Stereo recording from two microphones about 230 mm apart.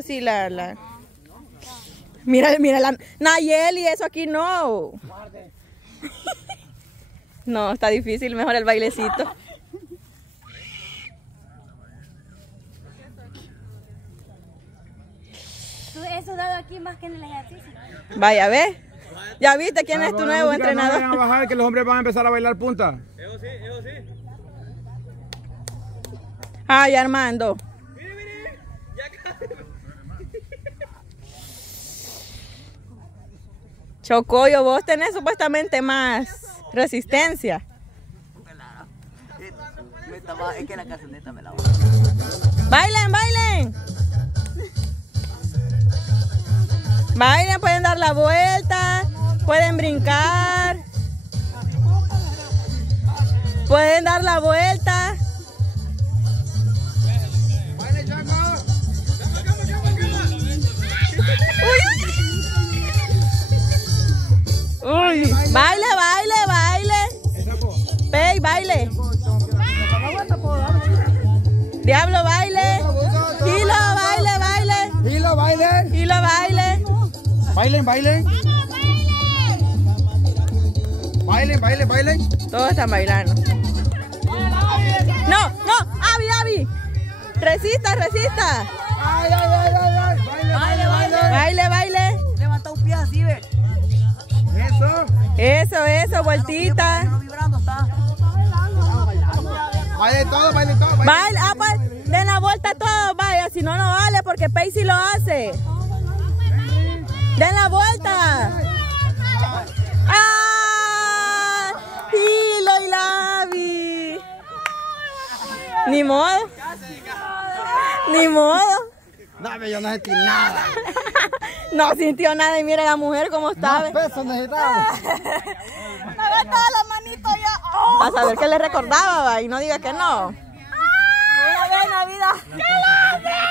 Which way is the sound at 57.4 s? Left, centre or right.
Right.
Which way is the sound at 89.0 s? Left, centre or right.
Right.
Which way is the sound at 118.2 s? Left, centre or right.
Centre.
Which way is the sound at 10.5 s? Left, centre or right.
Centre.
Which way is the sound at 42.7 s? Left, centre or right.
Centre.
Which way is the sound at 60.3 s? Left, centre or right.
Right.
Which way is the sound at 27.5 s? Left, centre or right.
Right.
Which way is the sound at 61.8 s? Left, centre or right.
Centre.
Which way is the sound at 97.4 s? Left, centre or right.
Centre.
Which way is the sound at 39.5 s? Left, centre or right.
Right.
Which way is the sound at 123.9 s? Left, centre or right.
Centre.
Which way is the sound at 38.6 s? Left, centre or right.
Centre.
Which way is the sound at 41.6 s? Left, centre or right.
Right.